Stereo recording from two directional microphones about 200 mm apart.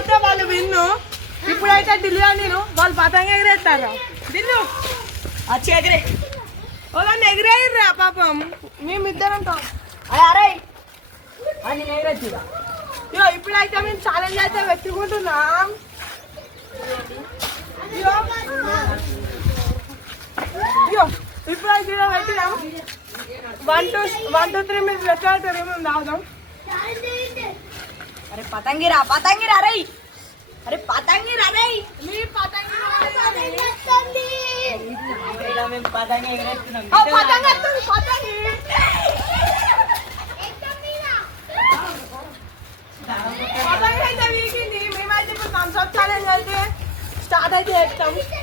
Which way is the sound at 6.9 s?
35° right (ahead or behind).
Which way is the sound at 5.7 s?
50° right (ahead or behind).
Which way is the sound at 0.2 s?
35° right (ahead or behind).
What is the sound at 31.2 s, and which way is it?
A child's voice, 55° left (ahead or behind).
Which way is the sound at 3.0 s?
35° right (ahead or behind).